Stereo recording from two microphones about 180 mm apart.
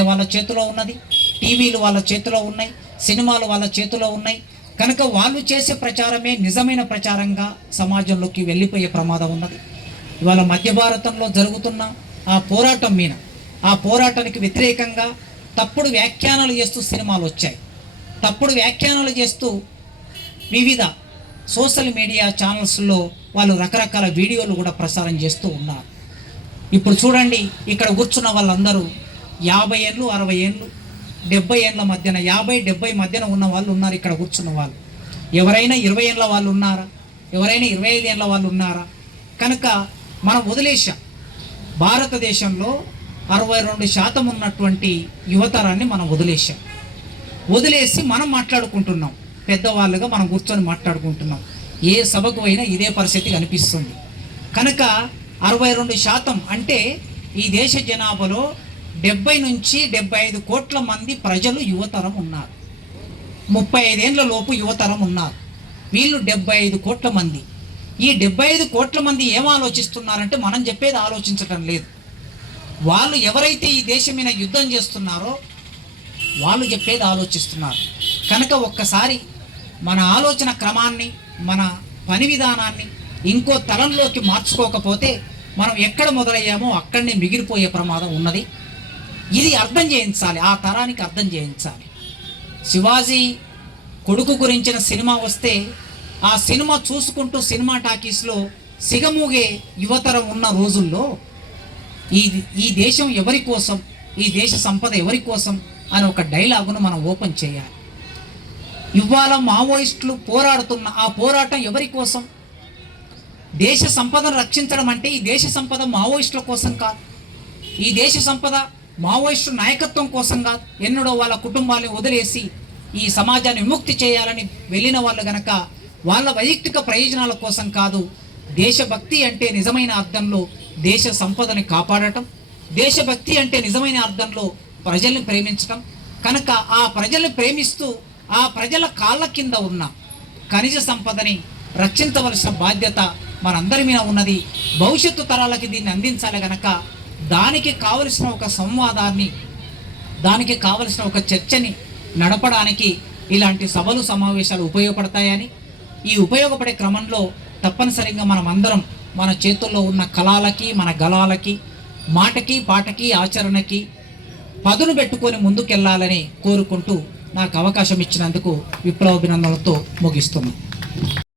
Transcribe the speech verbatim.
వాళ్ళ చేతిలో ఉన్నది, టీవీలు వాళ్ళ చేతిలో ఉన్నాయి, సినిమాలు వాళ్ళ చేతిలో ఉన్నాయి. కనుక వాళ్ళు చేసే ప్రచారమే నిజమైన ప్రచారంగా సమాజంలోకి వెళ్ళిపోయే ప్రమాదం ఉన్నది. ఇవాళ మధ్య భారతంలో జరుగుతున్న ఆ పోరాటం మీద, ఆ పోరాటానికి వ్యతిరేకంగా తప్పుడు వ్యాఖ్యానాలు చేస్తూ సినిమాలు వచ్చాయి. తప్పుడు వ్యాఖ్యానాలు చేస్తూ వివిధ సోషల్ మీడియా ఛానల్స్లో వాళ్ళు రకరకాల వీడియోలు కూడా ప్రసారం చేస్తూ ఉన్నారు. ఇప్పుడు చూడండి, ఇక్కడ కూర్చున్న వాళ్ళందరూ యాభై ఏళ్ళు, అరవై ఏళ్ళు, డెబ్బై ఏళ్ళ మధ్యన, యాభై డెబ్బై మధ్యన ఉన్న వాళ్ళు ఉన్నారు. ఇక్కడ కూర్చున్న వాళ్ళు ఎవరైనా ఇరవై ఏళ్ళ వాళ్ళు ఉన్నారా? ఎవరైనా ఇరవై ఐదు ఏళ్ళ వాళ్ళు ఉన్నారా? కనుక మనం వదిలేశాం. భారతదేశంలో అరవై రెండు శాతం ఉన్నటువంటి యువతరాన్ని మనం వదిలేశాం. వదిలేసి మనం మాట్లాడుకుంటున్నాం, పెద్దవాళ్ళుగా మనం కూర్చొని మాట్లాడుకుంటున్నాం. ఏ సభకు అయినా ఇదే పరిస్థితి కనిపిస్తుంది. కనుక అరవై రెండు శాతం అంటే ఈ దేశ జనాభాలో డెబ్బై నుంచి డెబ్బై ఐదు కోట్ల మంది ప్రజలు యువతరం ఉన్నారు. ముప్పై ఐదేళ్ల లోపు యువతరం ఉన్నారు. వీళ్ళు డెబ్బై ఐదు కోట్ల మంది. ఈ డెబ్బై ఐదు కోట్ల మంది ఏం ఆలోచిస్తున్నారంటే మనం చెప్పేది ఆలోచించటం లేదు. వాళ్ళు ఎవరైతే ఈ దేశం మీద యుద్ధం చేస్తున్నారో వాళ్ళు చెప్పేది ఆలోచిస్తున్నారు. కనుక ఒక్కసారి మన ఆలోచన క్రమాన్ని, మన పని విధానాన్ని ఇంకో తలంలోకి మార్చుకోకపోతే మనం ఎక్కడ మొదలయ్యామో అక్కడనే మిగిలిపోయే ప్రమాదం ఉన్నది. ఇది అర్థం చేయించాలి, ఆ తరానికి అర్థం చేయించాలి. శివాజీ కొడుకు గురించిన సినిమా వస్తే ఆ సినిమా చూసుకుంటూ సినిమా టాకీస్లో సిగమూగే యువతరం ఉన్న రోజుల్లో ఈ ఈ దేశం ఎవరి కోసం, ఈ దేశ సంపద ఎవరి కోసం అని ఒక డైలాగును మనం ఓపెన్ చేయాలి. ఇవాళ మావోయిస్టులు పోరాడుతున్న ఆ పోరాటం ఎవరి కోసం? దేశ సంపదను రక్షించడం అంటే ఈ దేశ సంపద మావోయిస్టుల కోసం కాదు. ఈ దేశ సంపద మావోయిస్టు నాయకత్వం కోసం కాదు. ఎన్నడో వాళ్ళ కుటుంబాన్ని వదిలేసి ఈ సమాజాన్ని విముక్తి చేయాలని వెళ్ళిన వాళ్ళు గనక వాళ్ళ వైయక్తిక ప్రయోజనాల కోసం కాదు. దేశభక్తి అంటే నిజమైన అర్థంలో దేశ సంపదని కాపాడటం, దేశభక్తి అంటే నిజమైన అర్థంలో ప్రజల్ని ప్రేమించటం. కనుక ఆ ప్రజల్ని ప్రేమిస్తూ ఆ ప్రజల కాళ్ళ కింద ఉన్న ఖనిజ సంపదని రక్షించవలసిన బాధ్యత మనందరి మీద ఉన్నది. భవిష్యత్తు తరాలకి దీన్ని అందించాలి గనక దానికి కావలసిన ఒక సంవాదాన్ని, దానికి కావలసిన ఒక చర్చని నడపడానికి ఇలాంటి సభలు సమావేశాలు ఉపయోగపడతాయని, ఈ ఉపయోగపడే క్రమంలో తప్పనిసరిగా మనం అందరం మన చేతుల్లో ఉన్న కళలకి, మన గళాలకి, మాటకి, పాటకి, ఆచరణకి పదును పెట్టుకొని ముందుకెళ్లాలని కోరుకుంటూ నాకు అవకాశం ఇచ్చినందుకు విప్లవాభినందనలతో ముగిస్తున్నాను.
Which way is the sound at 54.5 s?
45° right (ahead or behind).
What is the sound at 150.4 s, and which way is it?
Speech, 45° right (ahead or behind).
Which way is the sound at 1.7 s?
45° right (ahead or behind).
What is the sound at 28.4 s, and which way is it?
A man's voice, 45° right (ahead or behind).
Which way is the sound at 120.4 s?
50° right (ahead or behind).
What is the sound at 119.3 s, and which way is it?
Speech, 25° left (ahead or behind).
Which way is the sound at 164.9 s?
45° right (ahead or behind).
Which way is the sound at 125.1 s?
30° left (ahead or behind).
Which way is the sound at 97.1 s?
45° right (ahead or behind).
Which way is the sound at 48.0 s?
50° right (ahead or behind).